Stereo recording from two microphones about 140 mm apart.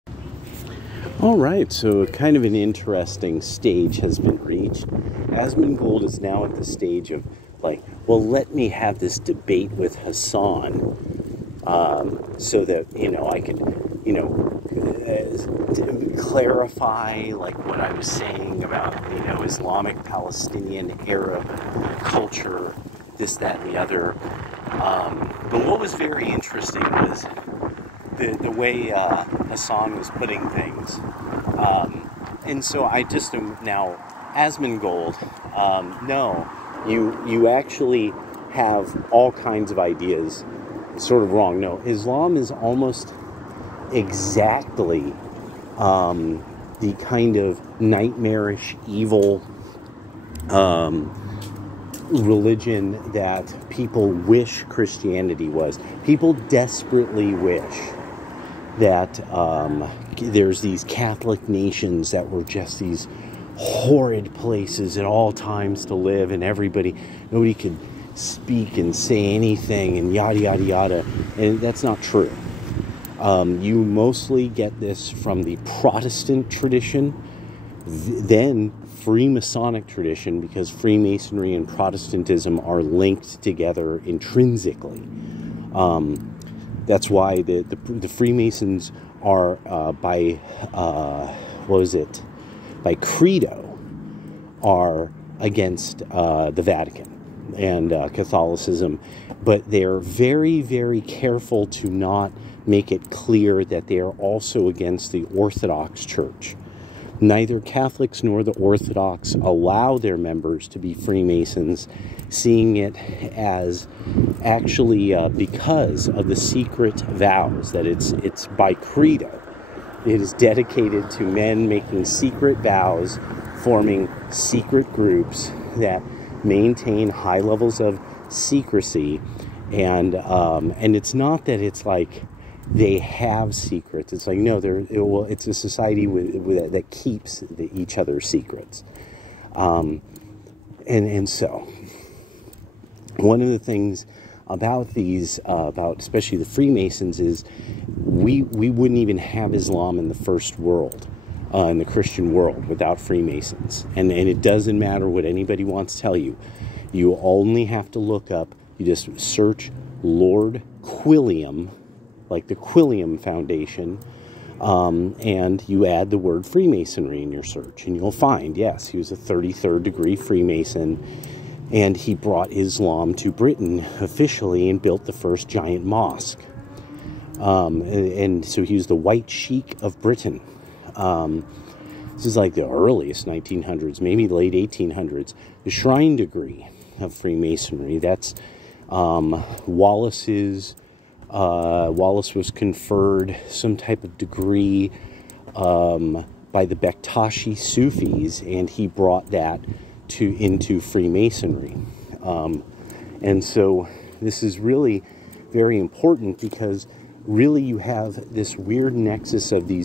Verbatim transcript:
All right, so kind of an interesting stage has been reached. Asmongold is now at the stage of like, well, let me have this debate with Hassan um, so that, you know, I can, you know, uh, clarify like what I was saying about, you know, Islamic, Palestinian, Arab culture, this, that, and the other. Um, but what was very interesting was the, the way uh, Hassan was putting things. Um, and so I just am now, Asmongold, um, no, you, you actually have all kinds of ideas sort of wrong. No, Islam is almost exactly um, the kind of nightmarish, evil um, religion that people wish Christianity was. People desperately wish that um, there's these Catholic nations that were just these horrid places at all times to live, and everybody, nobody could speak and say anything, and yada, yada, yada. And that's not true. Um, you mostly get this from the Protestant tradition, then Freemasonic tradition, because Freemasonry and Protestantism are linked together intrinsically. Um, That's why the, the, the Freemasons are uh, by, uh, what was it, by credo, are against uh, the Vatican and uh, Catholicism. But they're very, very careful to not make it clear that they are also against the Orthodox Church. Neither Catholics nor the Orthodox allow their members to be Freemasons, seeing it as actually uh, because of the secret vows, that it's it's by credo. It is dedicated to men making secret vows, forming secret groups that maintain high levels of secrecy. And um, and it's not that it's like they have secrets. It's like, no, they're, it, well, it's a society with, with, that keeps the, each other's secrets. Um, and, and so, one of the things about these, uh, about especially the Freemasons, is we, we wouldn't even have Islam in the first world, uh, in the Christian world, without Freemasons. And, and it doesn't matter what anybody wants to tell you. You only have to look up, you just search Lord Quilliam, like the Quilliam Foundation, um, and you add the word Freemasonry in your search, and you'll find, yes, he was a thirty-third degree Freemason, and he brought Islam to Britain officially and built the first giant mosque. Um, and, and so he was the White Sheik of Britain. Um, this is like the earliest nineteen hundreds, maybe the late eighteen hundreds. The Shrine degree of Freemasonry, that's um, Wallace's Uh, Wallace was conferred some type of degree um, by the Bektashi Sufis, and he brought that to into Freemasonry. Um, and so this is really very important, because really you have this weird nexus of these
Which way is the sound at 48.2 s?
20° left (ahead or behind).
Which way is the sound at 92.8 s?
70° left (ahead or behind).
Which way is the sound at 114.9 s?
90° left.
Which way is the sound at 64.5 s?
80° left.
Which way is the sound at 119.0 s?
50° left (ahead or behind).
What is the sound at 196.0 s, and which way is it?
Speech, 70° left (ahead or behind).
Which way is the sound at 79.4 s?
80° left.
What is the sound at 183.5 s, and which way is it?
Speech, 75° left (ahead or behind).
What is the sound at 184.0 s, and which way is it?
Speech, 85° left.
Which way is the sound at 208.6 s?
55° left (ahead or behind).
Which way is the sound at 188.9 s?
30° left (ahead or behind).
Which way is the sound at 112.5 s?
90° left.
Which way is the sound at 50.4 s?
10° left (ahead or behind).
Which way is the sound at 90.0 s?
65° left (ahead or behind).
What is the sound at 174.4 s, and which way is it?
Speech, 55° left (ahead or behind).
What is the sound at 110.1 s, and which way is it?
Speech, 65° left (ahead or behind).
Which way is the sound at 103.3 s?
80° left.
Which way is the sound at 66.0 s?
75° left (ahead or behind).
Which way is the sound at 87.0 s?
50° left (ahead or behind).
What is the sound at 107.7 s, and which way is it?
Speech, 70° left (ahead or behind).